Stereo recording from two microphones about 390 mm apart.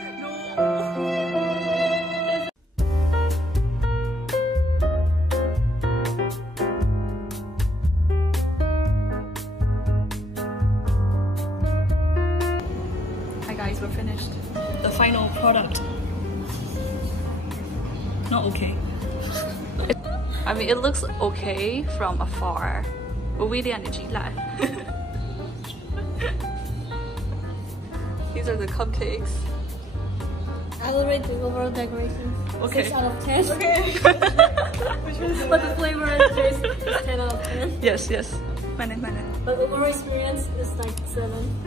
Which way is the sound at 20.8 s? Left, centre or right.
Centre.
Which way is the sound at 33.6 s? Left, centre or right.
Centre.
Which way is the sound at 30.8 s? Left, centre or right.
Centre.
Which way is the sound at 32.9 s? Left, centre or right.
Centre.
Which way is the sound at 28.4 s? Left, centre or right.
Centre.